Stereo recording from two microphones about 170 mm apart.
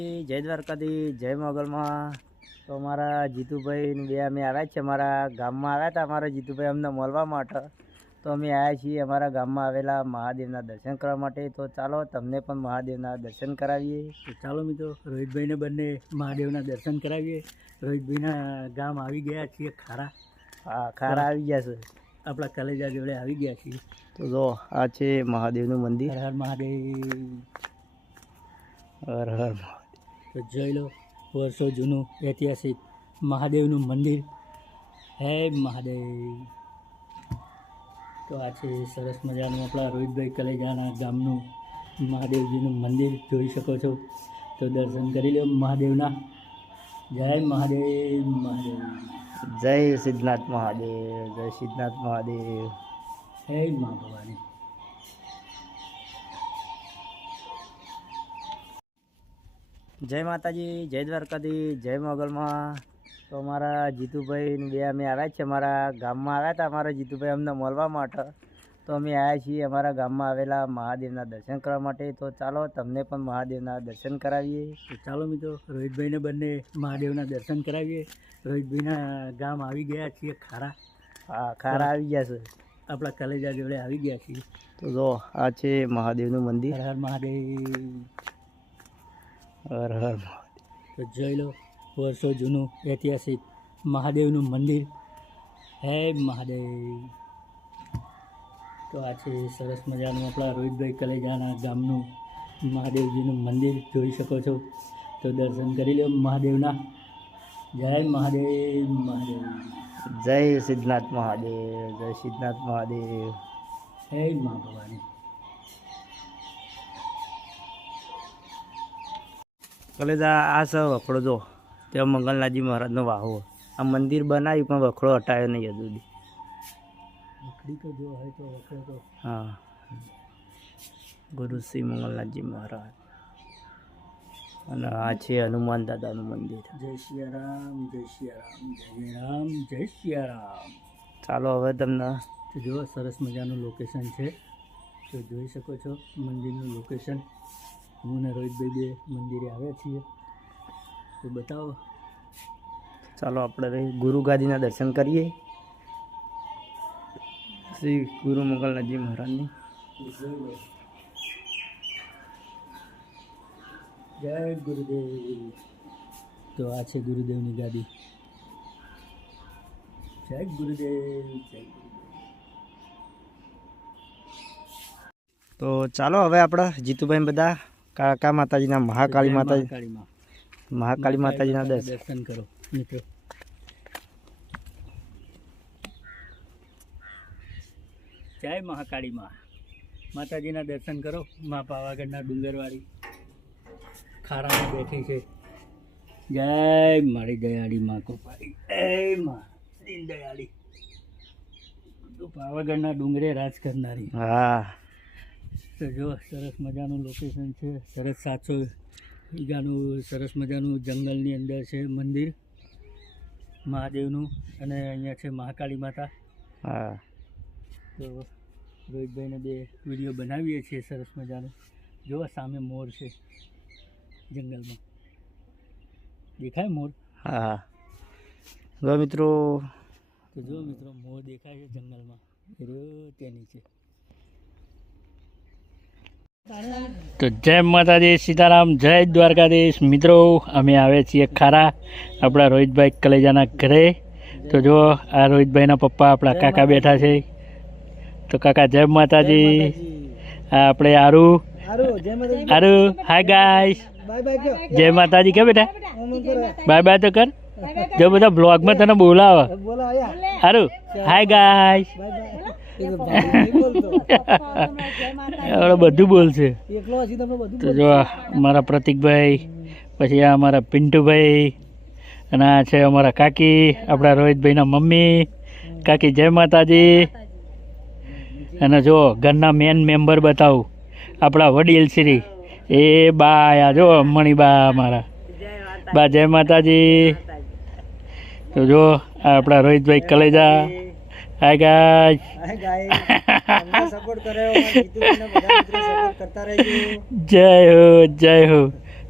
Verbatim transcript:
જય દ્વારકાથી જય મોગલમાં. તો અમારા જીતુભાઈ બે અમે આવ્યા છે, અમારા ગામમાં આવ્યા હતા અમારા જીતુભાઈ અમને મળવા માટે. તો અમે આવ્યા છીએ અમારા ગામમાં આવેલા મહાદેવના દર્શન કરવા માટે. તો ચાલો તમને પણ મહાદેવના દર્શન કરાવીએ. તો ચાલો મિત્રો રોહિતભાઈને બંને મહાદેવના દર્શન કરાવીએ. રોહિતભાઈના ગામ આવી ગયા છીએ ખારા. હા ખારા આવી ગયા છે, આપણા કલેજા જોડે આવી ગયા છીએ. તો જો આ છે મહાદેવનું મંદિર. હર હર મહાદેવ, હર હર મહાદેવ. તો જોઈ લો વર્ષો જૂનું ઐતિહાસિક મહાદેવનું મંદિર. હે મહાદેવ. તો આ છે સરસ મજાનું આપણા રોહિતભાઈ કલેજાના ગામનું મહાદેવજીનું મંદિર જોઈ શકો છો. તો દર્શન કરી લો મહાદેવના. જય મહાદેવ મહાદેવ. જય સિદ્ધનાથ મહાદેવ, જય સિદ્ધનાથ મહાદેવ. હે મા ભવાની. જય માતાજી, જય દ્વારકાથી જય મોગલમાં. તો અમારા જીતુભાઈ બે અમે આવ્યા છે, અમારા ગામમાં આવ્યા હતા અમારા જીતુભાઈ અમને મળવા માટે. તો અમે આવ્યા છીએ અમારા ગામમાં આવેલા મહાદેવના દર્શન કરવા માટે. તો ચાલો તમને પણ મહાદેવના દર્શન કરાવીએ. તો ચાલો મિત્રો રોહિતભાઈને બંને મહાદેવના દર્શન કરાવીએ. રોહિતભાઈના ગામ આવી ગયા છીએ ખારા. હા ખારા આવી ગયા છે, આપણા કલેજા જોડે આવી ગયા છીએ. તો જો આ છે મહાદેવનું મંદિર. હર હર મહાદેવ, હર હર મહાદેવ. તો જોઈ લો વર્ષો જૂનું ઐતિહાસિક મહાદેવનું મંદિર. હે મહાદેવ. તો આ છે સરસ મજાનું આપણા રોહિતભાઈ કલેજાના ગામનું મહાદેવજીનું મંદિર જોઈ શકો છો. તો દર્શન કરી લો મહાદેવના. જય મહાદેવ મહાદેવ. જય સિદ્ધનાથ મહાદેવ, જય સિદ્ધનાથ મહાદેવ. હે મા ભવાની. કલેજા આ સ વખડો જો ત્યાં મંગલનાથજી મહારાજનો વાહો. આ મંદિર બનાવ્યું પણ વખડો હટાયો નહીં હજુ સુધી. વખડી તો જો હોય તો વખડો તો. હા ગુરુ શ્રી મંગલનાથજી મહારાજ. અને આ છે હનુમાન દાદાનું મંદિર. જય સિયારામ, જય સિયારામ, જય રામ, જય સિયારામ. ચાલો હવે તમને જો સરસ મજાનું લોકેશન છે. તો જોઈ શકો છો મંદિરનું લોકેશન. હું ને રોહિતભાઈ બે મંદિરે આવ્યા છીએ. તો બતાવો. ચાલો આપણે ગુરુ ગાદીના દર્શન કરીએ શ્રી ગુરુ મંગલનાથજી મહારાજની. જય ગુરુદેવ. તો આ છે ગુરુદેવની ગાદી. જય ગુરુદેવ, જય ગુરુદેવ. તો ચાલો હવે આપણા જીતુભાઈ બધા કાકા માતાજીના મહાકાળી માતાજી મહાકાળી માતાજીના દર્શન કરો મિત્રો. જય મહાકાળી માં માતાજીના દર્શન કરો. મા પાવાગઢના ડુંગરવાળી ખારામાં બેઠી છે. જય મારી દયાળી માં કોપાળી. એ માં દીન દયાળી. પાવાગઢના ડુંગરે રાજ કરનારી. હા તો જો સરસ મજાનું લોકેશન છે. સરસ સાતસો વીઘાનું સરસ મજાનું જંગલની અંદર છે મંદિર મહાદેવનું. અને અહીંયા છે મહાકાળી માતા. હા તો રોહિતભાઈને બે વિડીયો બનાવીએ છીએ સરસ મજાનું. જો સામે મોર છે જંગલમાં, દેખાય મોર? હા જો મિત્રો, તો જો મિત્રો મોર દેખાય છે જંગલમાં. તેની છે. તો જય માતાજી, સીતારામ, જય દ્વારકાધીશ. મિત્રો અમે આવે છીએ ખારા આપણા રોહિતભાઈ કલેજાના ઘરે. તો જો આ રોહિતભાઈના પપ્પા આપણા કાકા બેઠા છે. તો કાકા જય માતાજી. આ આપણે આરુ આરુ હાય ગાઈસ. જય માતાજી કે બેટા બાય બાય તો કર. જો બધા બ્લોગમાં તને બોલાવે. Aru hi guys. બધું બોલશે. તો જો અમારા પ્રતિકભાઈ, પછી આ અમારા પિન્ટુભાઈ, અને આ છે અમારા કાકી આપણા રોહિતભાઈના મમ્મી. કાકી જય માતાજી. અને જો ઘરના મેન મેમ્બર બતાવું આપણા વડીલ શ્રી એ બા. આ જો મણીબા અમારા બા. જય માતાજી. તો જો આ આપણા રોહિતભાઈ કલેજા. Hi guys. સપોર્ટ કરે જીતુભાઈને બધા મિત્રો સપોર્ટ કરતા રહેજો. જય હો, જય હો.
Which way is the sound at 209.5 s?
70° left (ahead or behind).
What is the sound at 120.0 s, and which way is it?
Speech, 5° right (ahead or behind).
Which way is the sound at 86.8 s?
20° right (ahead or behind).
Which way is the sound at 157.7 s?
10° right (ahead or behind).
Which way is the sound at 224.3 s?
80° left.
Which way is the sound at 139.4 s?
10° right (ahead or behind).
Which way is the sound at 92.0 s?
40° left (ahead or behind).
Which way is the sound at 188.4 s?
10° left (ahead or behind).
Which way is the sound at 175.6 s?
10° left (ahead or behind).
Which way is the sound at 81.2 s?
10° right (ahead or behind).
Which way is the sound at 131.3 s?
Centre (ahead or behind).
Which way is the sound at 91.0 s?
50° left (ahead or behind).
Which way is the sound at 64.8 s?
10° right (ahead or behind).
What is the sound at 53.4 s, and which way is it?
Speech, 35° left (ahead or behind).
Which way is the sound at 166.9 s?
30° left (ahead or behind).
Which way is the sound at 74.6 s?
5° left (ahead or behind).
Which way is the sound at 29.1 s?
Centre (ahead or behind).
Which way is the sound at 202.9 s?
30° right (ahead or behind).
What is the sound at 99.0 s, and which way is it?
Speech, 35° left (ahead or behind).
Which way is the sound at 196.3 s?
25° right (ahead or behind).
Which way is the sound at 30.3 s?
50° left (ahead or behind).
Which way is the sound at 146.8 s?
5° left (ahead or behind).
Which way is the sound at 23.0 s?
20° left (ahead or behind).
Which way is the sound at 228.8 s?
Centre (ahead or behind).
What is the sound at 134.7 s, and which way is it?
Speech, 10° left (ahead or behind).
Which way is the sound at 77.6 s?
40° left (ahead or behind).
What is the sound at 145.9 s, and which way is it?
Speech, 20° left (ahead or behind).